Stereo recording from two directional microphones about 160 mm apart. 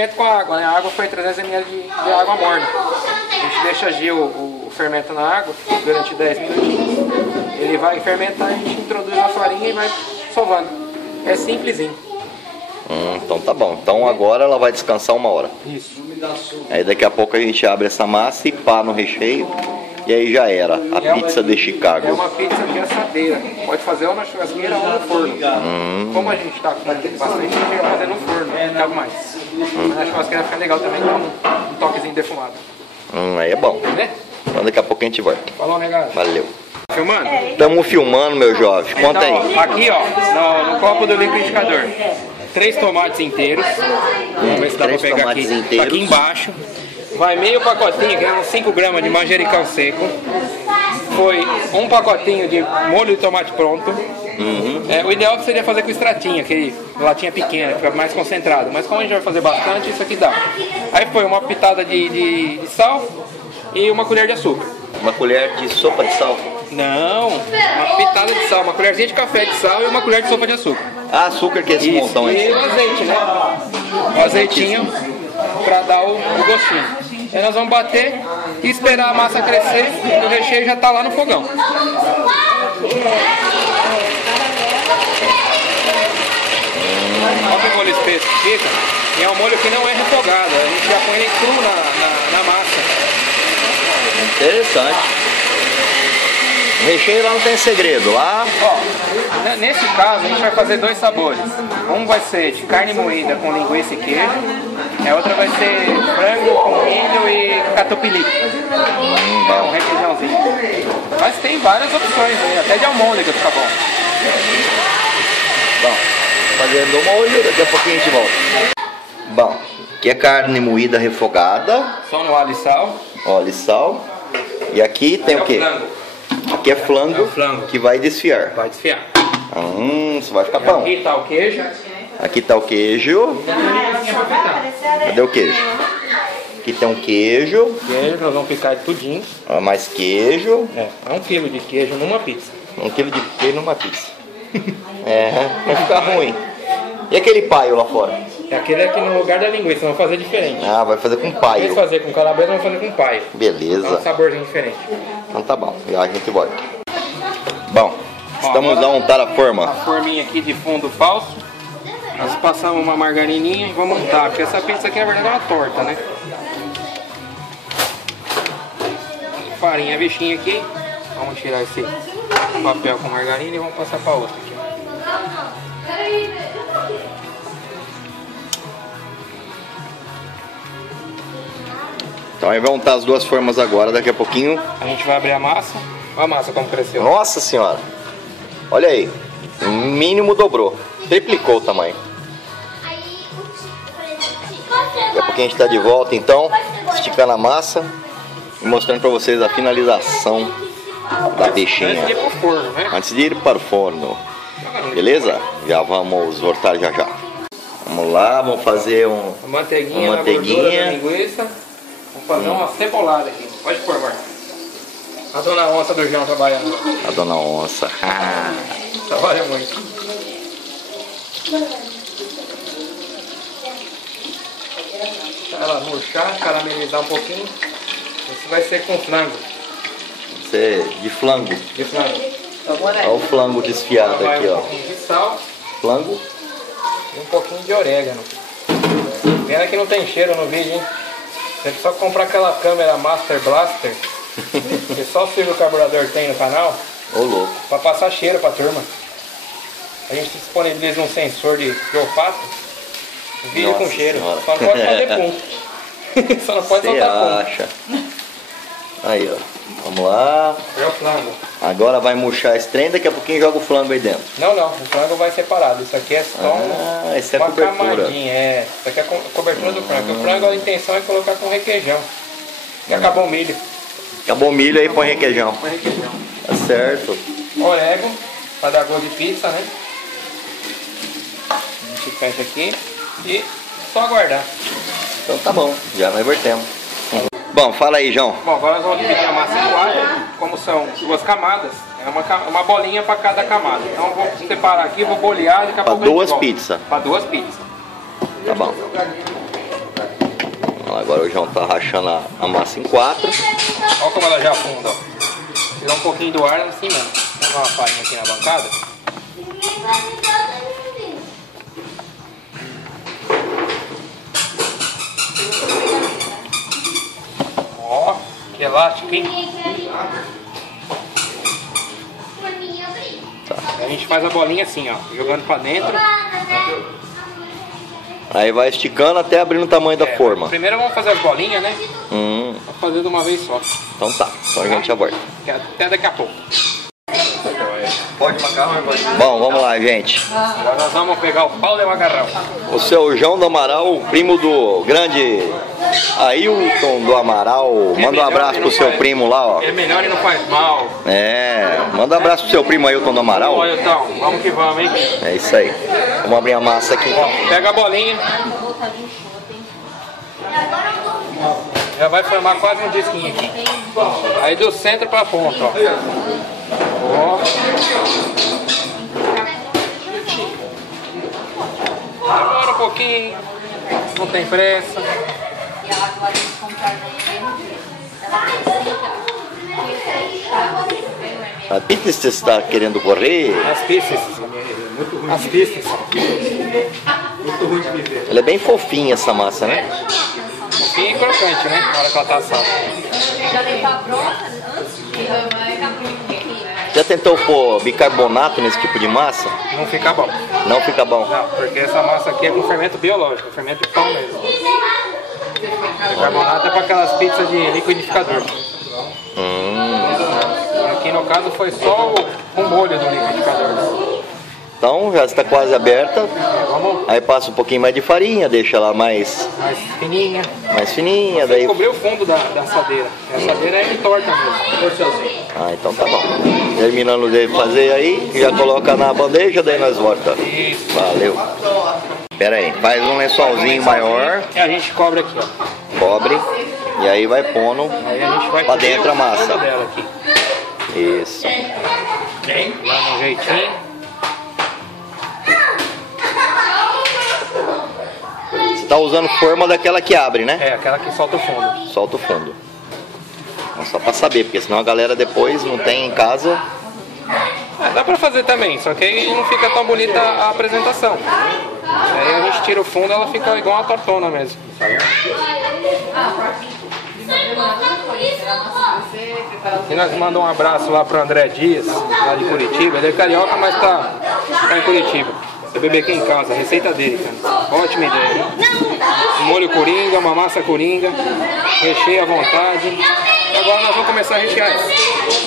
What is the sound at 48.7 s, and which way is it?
Speech, 60° left (ahead or behind).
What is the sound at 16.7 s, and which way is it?
Speech, 10° left (ahead or behind).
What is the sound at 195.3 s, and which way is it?
A man's voice, 5° left (ahead or behind).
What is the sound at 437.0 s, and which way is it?
A man's voice, centre (ahead or behind).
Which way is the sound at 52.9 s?
60° left (ahead or behind).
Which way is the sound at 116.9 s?
5° left (ahead or behind).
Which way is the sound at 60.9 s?
50° left (ahead or behind).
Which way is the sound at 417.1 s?
5° left (ahead or behind).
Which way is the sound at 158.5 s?
5° left (ahead or behind).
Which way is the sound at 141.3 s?
50° left (ahead or behind).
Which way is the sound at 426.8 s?
5° left (ahead or behind).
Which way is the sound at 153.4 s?
Centre (ahead or behind).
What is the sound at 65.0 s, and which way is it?
Speech, 5° right (ahead or behind).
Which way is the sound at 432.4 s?
Centre (ahead or behind).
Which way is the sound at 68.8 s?
60° left (ahead or behind).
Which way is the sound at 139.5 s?
Centre (ahead or behind).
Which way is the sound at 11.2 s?
15° left (ahead or behind).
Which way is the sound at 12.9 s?
5° left (ahead or behind).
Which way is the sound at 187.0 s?
Centre (ahead or behind).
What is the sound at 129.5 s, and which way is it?
Speech, 5° left (ahead or behind).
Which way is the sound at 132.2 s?
15° left (ahead or behind).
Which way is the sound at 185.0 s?
60° left (ahead or behind).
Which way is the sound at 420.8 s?
5° left (ahead or behind).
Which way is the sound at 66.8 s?
45° left (ahead or behind).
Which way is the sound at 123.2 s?
10° right (ahead or behind).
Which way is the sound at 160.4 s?
10° left (ahead or behind).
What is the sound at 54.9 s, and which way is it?
A man's voice, 45° left (ahead or behind).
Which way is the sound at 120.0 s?
Centre (ahead or behind).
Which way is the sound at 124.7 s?
10° left (ahead or behind).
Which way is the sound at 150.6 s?
Centre (ahead or behind).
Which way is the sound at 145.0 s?
5° right (ahead or behind).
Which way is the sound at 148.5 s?
55° left (ahead or behind).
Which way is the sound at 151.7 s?
45° left (ahead or behind).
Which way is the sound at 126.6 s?
10° left (ahead or behind).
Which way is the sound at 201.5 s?
Centre (ahead or behind).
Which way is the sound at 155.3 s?
Centre (ahead or behind).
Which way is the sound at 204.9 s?
5° left (ahead or behind).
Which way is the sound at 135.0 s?
5° left (ahead or behind).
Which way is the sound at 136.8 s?
5° right (ahead or behind).